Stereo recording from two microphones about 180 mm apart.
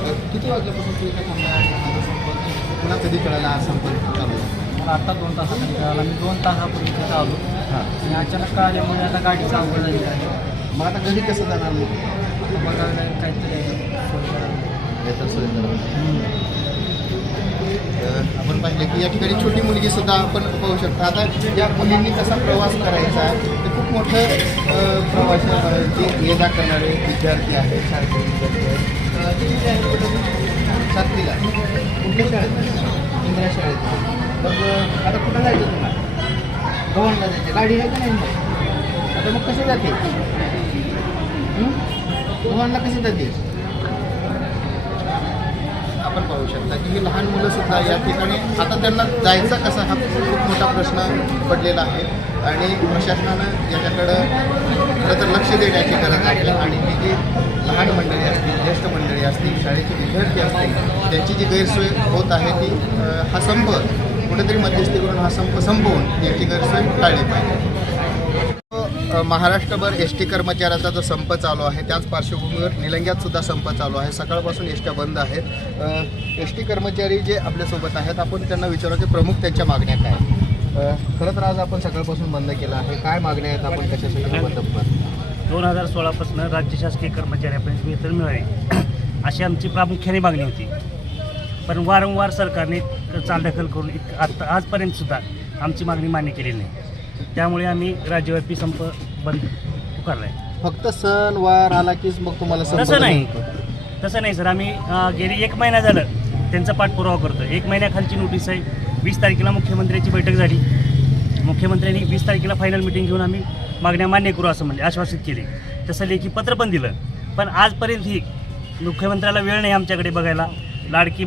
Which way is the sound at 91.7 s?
Centre (ahead or behind).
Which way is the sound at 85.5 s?
5° left (ahead or behind).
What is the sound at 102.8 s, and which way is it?
Speech, 5° left (ahead or behind).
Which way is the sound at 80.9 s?
5° right (ahead or behind).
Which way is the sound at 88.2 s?
5° left (ahead or behind).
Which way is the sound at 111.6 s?
Centre (ahead or behind).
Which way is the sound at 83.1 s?
5° right (ahead or behind).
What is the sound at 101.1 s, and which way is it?
Mantra, 25° right (ahead or behind).